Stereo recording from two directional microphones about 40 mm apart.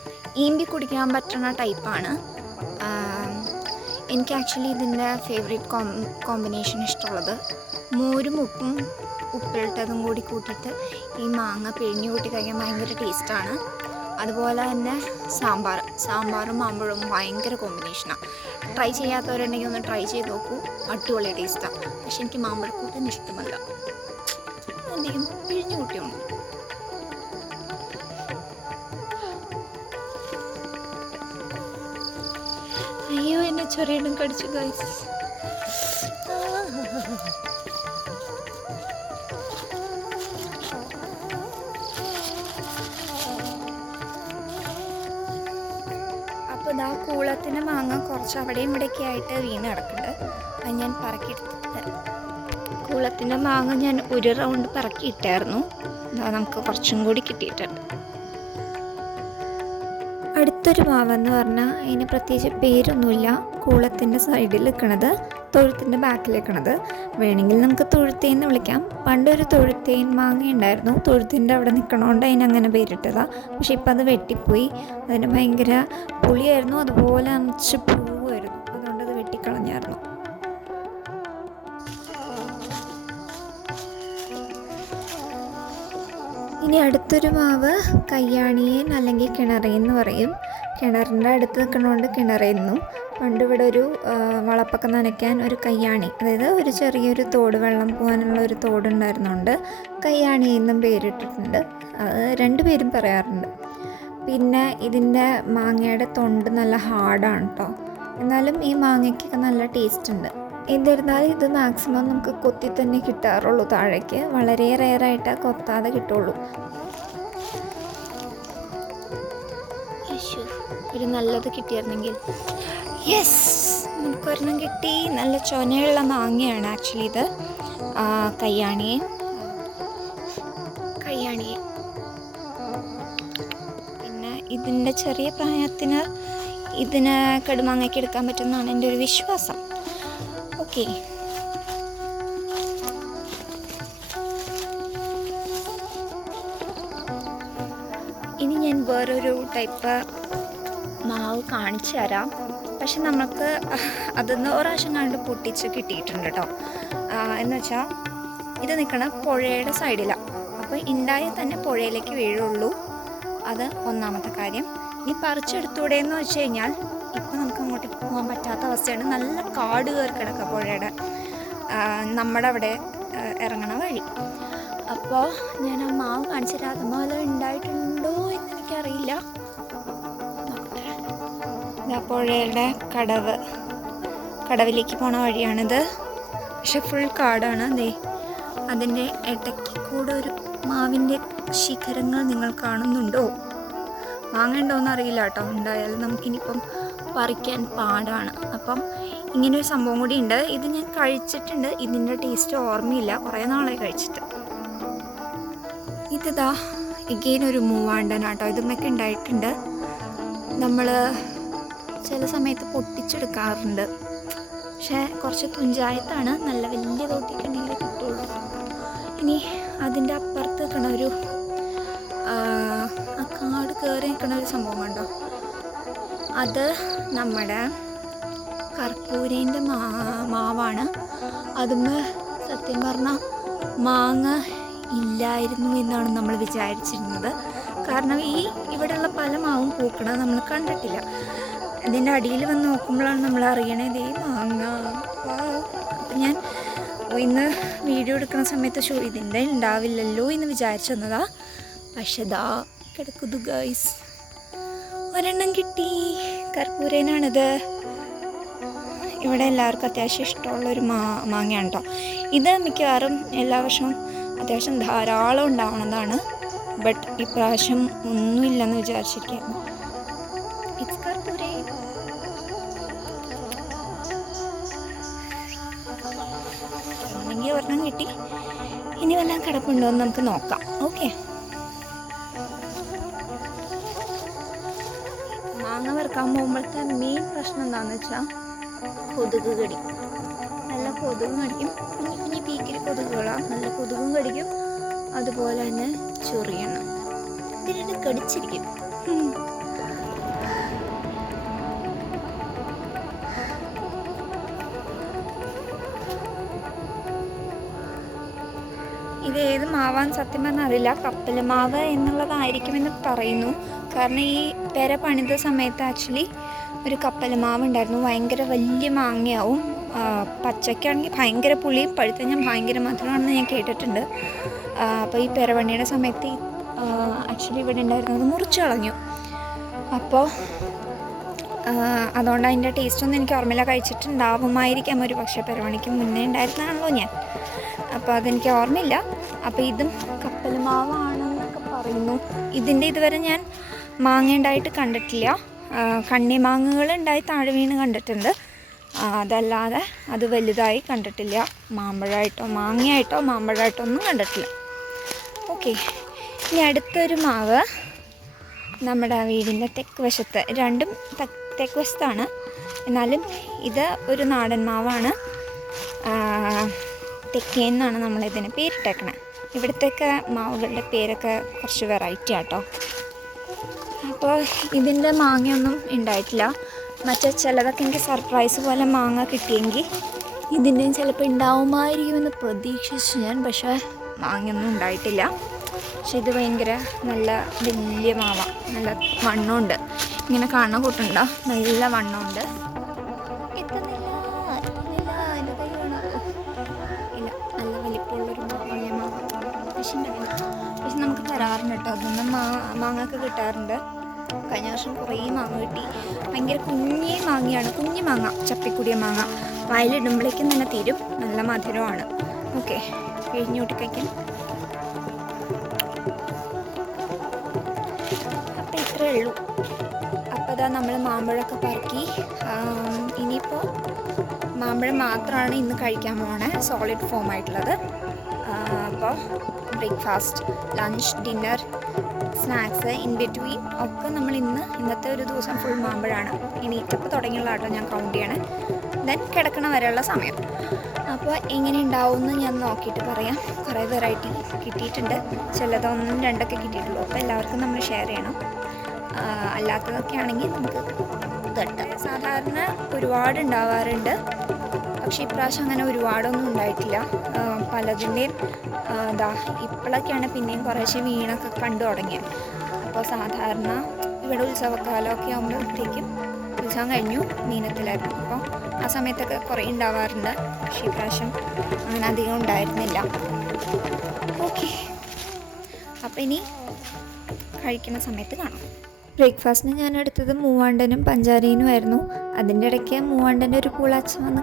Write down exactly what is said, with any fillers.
ഈമ്പി കുടിക്കാൻ പറ്റുന്ന ടൈപ്പാണ്. എനിക്ക് ആക്ച്വലി ഇതിൻ്റെ ഫേവറേറ്റ് കോം കോമ്പിനേഷൻ ഇഷ്ടമുള്ളത് മോരും ഉപ്പും ഉപ്പിലിട്ടതും കൂടി കൂട്ടിയിട്ട് ഈ മാങ്ങ പിഴിഞ്ഞ് കൂട്ടി കഴിക്കാൻ ഭയങ്കര ടേസ്റ്റാണ്. അതുപോലെ തന്നെ സാമ്പാർ സാമ്പാറും മാമ്പഴവും ഭയങ്കര കോമ്പിനേഷനാണ്. ട്രൈ ചെയ്യാത്തവരുണ്ടെങ്കിൽ ഒന്ന് ട്രൈ ചെയ്ത് നോക്കൂ, അടിപൊളി ടേസ്റ്റാണ്. പക്ഷെ എനിക്ക് മാമ്പഴക്കൂട്ടന് ഇഷ്ടമല്ല, എന്തെങ്കിലും പിഴിഞ്ഞ് കൂട്ടിയുണ്ട്. അയ്യോ എന്നെ ചൊറിയിടും കടിച്ചു ഗൈസ്. അപ്പോൾ ഇതാ കൂളത്തിന് മാങ്ങ കുറച്ച് അവിടെയും ഇവിടെയൊക്കെ ആയിട്ട് വീണ് കിടക്കുന്നുണ്ട്. അത് ഞാൻ പറക്കിയെടുത്തിട്ട് കൂളത്തിൻ്റെ മാങ്ങ ഞാൻ ഒരു റൗണ്ട് പറക്കിയിട്ടായിരുന്നു. നമുക്ക് കുറച്ചും കൂടി കിട്ടിയിട്ടുണ്ട്. അടുത്തൊരു മാവെന്ന് പറഞ്ഞാൽ അതിന് പ്രത്യേകിച്ച് പേരൊന്നുമില്ല. കൂളത്തിൻ്റെ സൈഡിൽ നിൽക്കണത്, തൊഴുത്തിൻ്റെ ബാക്കിൽ നിൽക്കണത്. വേണമെങ്കിൽ നമുക്ക് തൊഴുത്തേൻ എന്ന് വിളിക്കാം. പണ്ടൊരു തൊഴുത്തേൻ മാങ്ങ ഉണ്ടായിരുന്നു, തൊഴുത്തിൻ്റെ അവിടെ നിൽക്കണോണ്ട് അതിനങ്ങനെ പേരിട്ടതാണ്. പക്ഷെ ഇപ്പം അത് വെട്ടിപ്പോയി. അതിന് ഭയങ്കര പുളിയായിരുന്നു, അതുപോലെ അഞ്ച് പൂവായിരുന്നു. അതുകൊണ്ട് അത് വെട്ടിക്കളഞ്ഞായിരുന്നു. ഇനി അടുത്തൊരു മാവ് കയ്യാണിയേൻ അല്ലെങ്കിൽ കിണറേൻ എന്ന് പറയും. കിണറിൻ്റെ അടുത്ത് നിൽക്കണോണ്ട് കിണറേന്നു. പണ്ട് ഇവിടെ ഒരു വളപ്പൊക്കെ നനയ്ക്കാൻ ഒരു കയ്യാണി, അതായത് ഒരു ചെറിയൊരു തോട്, വെള്ളം പോകാനുള്ള ഒരു തോടുണ്ടായിരുന്നുകൊണ്ട് കയ്യാണി എന്നും പേരിട്ടിട്ടുണ്ട്. അത് രണ്ട് പേരും പറയാറുണ്ട്. പിന്നെ ഇതിൻ്റെ മാങ്ങയുടെ തൊണ്ട് നല്ല ഹാർഡാണ് കേട്ടോ. എന്നാലും ഈ മാങ്ങയ്ക്കൊക്കെ നല്ല ടേസ്റ്റ് ഉണ്ട്. എന്നിരുന്നാലും ഇത് മാക്സിമം നമുക്ക് കൊത്തി തന്നെ കിട്ടാറുള്ളൂ. താഴേക്ക് വളരെ റെയറായിട്ടാണ് കൊത്താതെ കിട്ടുള്ളൂ. ഒരു നല്ലത് കിട്ടിയിരുന്നെങ്കിൽ. യെസ്, നമുക്കൊരെണ്ണം കിട്ടി. നല്ല ചൊനയുള്ള മാങ്ങയാണ് ആക്ച്വലി ഇത്. കയ്യാണിയെ കയ്യാണിയെ പിന്നെ ഇതിൻ്റെ ചെറിയ പ്രായത്തിന് ഇതിന് കടുമാങ്ങയ്ക്ക് എടുക്കാൻ പറ്റുമെന്നാണ് എൻ്റെ ഒരു വിശ്വാസം. ഓക്കെ, ഇനി ഞാൻ വേറൊരു ടൈപ്പ് മാവ് കാണിച്ചു തരാം. പക്ഷെ നമുക്ക് അതൊന്ന് ഒരു പ്രാവശ്യം കണ്ട് പൊട്ടിച്ച് കിട്ടിയിട്ടുണ്ട് കേട്ടോ. എന്ന് വെച്ചാൽ ഇത് നിൽക്കണ പുഴയുടെ സൈഡിലാണ്. അപ്പോൾ ഉണ്ടായാൽ തന്നെ പുഴയിലേക്ക് വീഴുള്ളൂ. അത് ഒന്നാമത്തെ കാര്യം. ഇനി പറിച്ചെടുത്തൂടെ എന്ന് വെച്ച് കഴിഞ്ഞാൽ ഇപ്പോൾ നമുക്ക് അങ്ങോട്ട് പോകാൻ പറ്റാത്ത അവസ്ഥയാണ്. നല്ല കാട് കയറി കിടക്കുക പുഴയുടെ നമ്മുടെ അവിടെ ഇറങ്ങണ വഴി. അപ്പോൾ ഞാൻ ആ മാവ് കാണിച്ചു തരാം. അതുപോലെ ഉണ്ടായിട്ടുണ്ടോ എന്ന് എനിക്കറിയില്ല. പുഴയുടെ കടവ് കടവിലേക്ക് പോണ വഴിയാണിത്. പക്ഷെ ഫുൾ കാടാണ്. അതെ, അതിൻ്റെ ഇടയ്ക്ക് കൂടെ ഒരു മാവിൻ്റെ ശിഖരങ്ങൾ നിങ്ങൾ കാണുന്നുണ്ടോ? വാങ്ങണ്ടോയെന്ന് അറിയില്ല കേട്ടോ. ഉണ്ടായാലും നമുക്കിനിയിപ്പം പറിക്കാൻ പാടാണ്. അപ്പം ഇങ്ങനൊരു സംഭവം കൂടി ഉണ്ട്. ഇത് ഞാൻ കഴിച്ചിട്ടുണ്ട്. ഇതിൻ്റെ ടേസ്റ്റ് ഓർമ്മയില്ല, കുറേ നാളായി കഴിച്ചിട്ട്. ഇതിതാ എഗെയിൻ ഒരു മൂവാണ്ടനാട്ടോ. ഇതുമൊക്കെ ഉണ്ടായിട്ടുണ്ട്. നമ്മൾ ചില സമയത്ത് പൊട്ടിച്ചെടുക്കാറുണ്ട്. പക്ഷേ കുറച്ച് തുഞ്ചായത്താണ്. നല്ല വലിയ തോട്ടിയൊക്കെ ഉണ്ടെങ്കിൽ കിട്ടുള്ളൂ. ഇനി അതിൻ്റെ അപ്പുറത്ത് നിൽക്കണ ഒരു ആ കാട് കയറി നിൽക്കണ ഒരു സംഭവം കണ്ടോ? അത് നമ്മുടെ കർപ്പൂരേൻ്റെ മാ മാവാണ്. അതുമ്മേ സത്യം പറഞ്ഞാൽ മാങ്ങ ഇല്ലായിരുന്നു എന്നാണ് നമ്മൾ വിചാരിച്ചിരുന്നത്. കാരണം ഈ ഇവിടെയുള്ള പല മാവും പൂക്കണത് നമ്മൾ കണ്ടിട്ടില്ല. ഇതിൻ്റെ അടിയിൽ വന്ന് നോക്കുമ്പോഴാണ് നമ്മൾ അറിയണത് ഈ മാങ്ങ. അപ്പം ഞാൻ ഇന്ന് വീഡിയോ എടുക്കുന്ന സമയത്ത് ഷോ ഇതിൻ്റെ ഉണ്ടാവില്ലല്ലോ എന്ന് വിചാരിച്ചു തന്നതാ. പക്ഷെ ദാ കിടക്കുന്നു ഗൈസ്. ഒരെണ്ണം കിട്ടി. കർപ്പൂരനാണിത്. ഇവിടെ എല്ലാവർക്കും അത്യാവശ്യം ഇഷ്ടമുള്ളൊരു മാ മാങ്ങയാണ് കേട്ടോ. ഇത് മിക്കവാറും എല്ലാ വർഷവും അത്യാവശ്യം ധാരാളം ഉണ്ടാവുന്നതാണ്. ബട്ട് ഇപ്രാവശ്യം ഒന്നുമില്ലെന്ന് വിചാരിച്ചിരിക്കുന്നു. ഇറ്റ്സ് കർപ്പൂരേ. ഒന്നെങ്കിൽ ഒരെണ്ണം കിട്ടി. ഇനി വല്ലതും കിടപ്പുണ്ടോ എന്ന് നമുക്ക് നോക്കാം. ഓക്കെ, മാങ്ങ വറുക്കാൻ പോകുമ്പോഴത്തെ മെയിൻ പ്രശ്നം എന്താണെന്ന് വെച്ചാൽ കൊതുക് കടി. നല്ല കൊതുക് കടിക്കും. കുഞ്ഞി കുഞ്ഞി പീക്കിൽ കൊതുകുകളാണ്. നല്ല കൊതുകും കടിക്കും. അതുപോലെ തന്നെ ചൊറിയണം. ഇതിലിട്ട് കടിച്ചിരിക്കും. ഇത് ഏത് മാവാന്ന് സത്യം പറഞ്ഞാൽ അറിയില്ല. കപ്പൽ മാവ് എന്നുള്ളതായിരിക്കുമെന്ന് പറയുന്നു. കാരണം ഈ പെര പണിത സമയത്ത് ആക്ച്വലി ഒരു കപ്പൽ മാവ് ഉണ്ടായിരുന്നു. ഭയങ്കര വലിയ മാങ്ങയാവും. പച്ചക്കാണെങ്കിൽ ഭയങ്കര പുളി, പഴുത്ത ഞാൻ ഭയങ്കര മധുരമാണെന്ന് ഞാൻ കേട്ടിട്ടുണ്ട്. അപ്പോൾ ഈ പെരപണിയുടെ സമയത്ത് ആക്ച്വലി ഇവിടെ ഉണ്ടായിരുന്നത് മുറിച്ച് കളഞ്ഞു. അപ്പോൾ അതുകൊണ്ട് അതിൻ്റെ ടേസ്റ്റൊന്നും എനിക്ക് ഓർമ്മയില്ല. കഴിച്ചിട്ടുണ്ടാവുമായിരിക്കാം ഒരു പക്ഷേ. പെരപണിക്ക് മുന്നേ ഉണ്ടായിരുന്നതാണല്ലോ ഞാൻ. അപ്പോൾ അതെനിക്ക് ഓർമ്മയില്ല. അപ്പോൾ ഇതും കപ്പൽ മാവാണെന്നൊക്കെ പറയുന്നു. ഇതിൻ്റെ ഇതുവരെ ഞാൻ മാങ്ങ ഉണ്ടായിട്ട് കണ്ടിട്ടില്ല. കണ്ണിമാങ്ങകൾ ഉണ്ടായി താഴെ വീണ് കണ്ടിട്ടുണ്ട്. അതല്ലാതെ അത് വലുതായി കണ്ടിട്ടില്ല. മാമ്പഴമായിട്ടോ മാങ്ങയായിട്ടോ മാമ്പഴമായിട്ടോ ഒന്നും കണ്ടിട്ടില്ല. ഓക്കെ, ഇനി അടുത്തൊരു മാവ് നമ്മുടെ വീടിൻ്റെ തെക്ക് വശത്ത്. രണ്ടും തെക്ക് വശത്താണ്. എന്നാലും ഇത് ഒരു നാടൻ മാവാണ്. തെക്കേന്നാണ് നമ്മളിതിന് പേരിട്ടേക്കണേ. ഇവിടുത്തെയൊക്കെ മാവുകളുടെ പേരൊക്കെ കുറച്ച് വെറൈറ്റി ആട്ടോ. അപ്പോൾ ഇതിൻ്റെ മാങ്ങയൊന്നും ഉണ്ടായിട്ടില്ല. മറ്റേ ചിലതൊക്കെ എനിക്ക് സർപ്രൈസ് പോലെ മാങ്ങ കിട്ടിയെങ്കിൽ ഇതിൻ്റെയും ചിലപ്പോൾ ഉണ്ടാവുമായിരിക്കുമെന്ന് പ്രതീക്ഷിച്ചു ഞാൻ. പക്ഷേ മാങ്ങയൊന്നും ഉണ്ടായിട്ടില്ല. പക്ഷെ ഇത് ഭയങ്കര നല്ല വലിയ മാവ. നല്ല വണ്ണമുണ്ട്. ഇങ്ങനെ കാണാൻ കൂട്ടുണ്ടോ? നല്ല വണ്ണമുണ്ട്. എത്തുന്നില്ല എത്തുന്നില്ല എൻ്റെ കൈ വേണം. ഇല്ല, നല്ല വലിപ്പമുള്ളൊരു വലിയ മാവ. പക്ഷെ പക്ഷെ നമുക്ക് തരാറുണ്ട് കേട്ടോ. അതൊന്നും മാ മാങ്ങയൊക്കെ കിട്ടാറുണ്ട്. കഴിഞ്ഞ വർഷം കുറേ മാങ്ങ കിട്ടി. ഭയങ്കര കുഞ്ഞി മാങ്ങയാണ്. കുഞ്ഞി മാങ്ങ, ചപ്പിക്കുടിയ മാങ്ങ. വയലിടുമ്പോഴേക്കും തന്നെ തീരും. നല്ല മധുരമാണ്. ഓക്കെ, പിഴിഞ്ഞൂട്ടി കഴിക്കും. അപ്പം ഇത്രയേ ഉള്ളൂ. അപ്പോൾ അതാ നമ്മൾ മാമ്പഴമൊക്കെ പറക്കി. ഇനിയിപ്പോൾ മാമ്പഴം മാത്രമാണ് ഇന്ന് കഴിക്കാൻ പോണേ, സോളിഡ് ഫോം ആയിട്ടുള്ളത്. അപ്പോൾ breakfast, lunch, dinner, snacks, in between ഒക്കെ നമ്മൾ ഇന്ന് ഇന്നത്തെ ഒരു ദിവസം ഫുൾ മാമ്പഴമാണ്. എണീറ്റപ്പോൾ തുടങ്ങിയുള്ള ആട്ടോ ഞാൻ കൗണ്ട് ചെയ്യണേ. ദെൻ കിടക്കണ വരെയുള്ള സമയം. അപ്പോൾ എങ്ങനെ ഉണ്ടാവുമെന്ന് ഞാൻ നോക്കിയിട്ട് പറയാം. കുറേ വെറൈറ്റി കിട്ടിയിട്ടുണ്ട്. ചിലതൊന്നും രണ്ടൊക്കെ കിട്ടിയിട്ടുള്ളൂ. അപ്പോൾ എല്ലാവർക്കും നമ്മൾ ഷെയർ ചെയ്യണം. അല്ലാത്തതൊക്കെ ആണെങ്കിൽ നമുക്ക് തട്ടാം. സാധാരണ ഒരുപാട് ഉണ്ടാവാറുണ്ട്. പക്ഷേ ഇപ്രാവശ്യം അങ്ങനെ ഒരുപാടൊന്നും ഉണ്ടായിട്ടില്ല. പലതിൻ്റെയും ഇതാ ഇപ്പോഴൊക്കെയാണ് പിന്നെയും കുറേശ്ശെ വീണൊക്കെ കണ്ടു തുടങ്ങിയത്. അപ്പോൾ സാധാരണ ഇവിടെ ഉത്സവക്കാലമൊക്കെ ആകുമ്പോഴത്തേക്കും, ഉത്സവം കഴിഞ്ഞു മീനത്തിലായിരുന്നു, അപ്പോൾ ആ സമയത്തൊക്കെ കുറേ ഉണ്ടാവാറുണ്ട്. പക്ഷേ ഇപ്രാവശ്യം അങ്ങനെ അധികം ഉണ്ടായിരുന്നില്ല. ഓക്കെ, അപ്പോൾ ഇനി കഴിക്കുന്ന സമയത്ത് കാണാം. ബ്രേക്ക്ഫാസ്റ്റിന് ഞാൻ എടുത്തത് മൂവാണ്ടനും പഞ്ചാരയിനുമായിരുന്നു. അതിൻ്റെ ഇടയ്ക്ക് മൂവാണ്ടൻ്റെ ഒരു പൂളാച്ച വന്ന്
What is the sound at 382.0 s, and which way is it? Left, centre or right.
Speech, right.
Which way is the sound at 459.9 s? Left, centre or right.
Centre.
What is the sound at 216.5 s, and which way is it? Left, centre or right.
Speech, centre.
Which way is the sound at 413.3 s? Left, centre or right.
Centre.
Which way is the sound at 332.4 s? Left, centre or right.
Centre.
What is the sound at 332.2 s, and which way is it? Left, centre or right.
A woman's voice, centre.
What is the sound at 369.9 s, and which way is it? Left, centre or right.
Speech, left.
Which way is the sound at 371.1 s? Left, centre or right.
Centre.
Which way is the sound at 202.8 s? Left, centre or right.
Right.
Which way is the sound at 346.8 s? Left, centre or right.
Left.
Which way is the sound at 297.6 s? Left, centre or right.
Centre.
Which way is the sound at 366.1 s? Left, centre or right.
Centre.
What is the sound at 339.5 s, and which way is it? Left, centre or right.
A woman's voice, left.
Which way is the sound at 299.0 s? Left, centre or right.
Centre.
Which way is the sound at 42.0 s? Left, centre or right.
Centre.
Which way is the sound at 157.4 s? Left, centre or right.
Right.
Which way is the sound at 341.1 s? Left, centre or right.
Centre.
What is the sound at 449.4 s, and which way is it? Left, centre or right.
Music, centre.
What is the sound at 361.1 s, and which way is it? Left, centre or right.
A woman's voice, centre.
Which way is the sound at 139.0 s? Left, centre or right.
Centre.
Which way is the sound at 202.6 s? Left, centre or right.
Right.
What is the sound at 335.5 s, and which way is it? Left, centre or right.
Speech, centre.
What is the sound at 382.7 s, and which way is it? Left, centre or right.
Speech, right.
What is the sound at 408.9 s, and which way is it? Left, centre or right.
Speech, left.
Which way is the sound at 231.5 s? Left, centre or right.
Centre.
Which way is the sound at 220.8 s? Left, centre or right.
Right.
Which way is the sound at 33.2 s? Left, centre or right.
Centre.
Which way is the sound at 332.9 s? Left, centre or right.
Left.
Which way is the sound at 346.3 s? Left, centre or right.
Left.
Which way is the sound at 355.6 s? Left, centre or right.
Centre.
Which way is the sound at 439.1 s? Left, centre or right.
Centre.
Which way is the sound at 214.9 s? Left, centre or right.
Right.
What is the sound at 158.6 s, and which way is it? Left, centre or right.
Speech, centre.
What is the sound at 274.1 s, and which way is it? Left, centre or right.
Music, centre.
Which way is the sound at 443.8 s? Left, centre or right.
Centre.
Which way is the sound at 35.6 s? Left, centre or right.
Left.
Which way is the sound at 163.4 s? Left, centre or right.
Centre.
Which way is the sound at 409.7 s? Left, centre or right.
Left.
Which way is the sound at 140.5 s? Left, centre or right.
Centre.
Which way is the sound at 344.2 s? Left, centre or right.
Centre.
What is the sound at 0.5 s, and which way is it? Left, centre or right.
A woman's voice, centre.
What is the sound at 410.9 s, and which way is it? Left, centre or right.
Speech, left.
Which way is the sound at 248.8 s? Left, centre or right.
Centre.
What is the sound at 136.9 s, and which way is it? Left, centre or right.
Speech, centre.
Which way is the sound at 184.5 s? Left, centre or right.
Centre.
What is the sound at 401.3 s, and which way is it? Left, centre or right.
Speech, centre.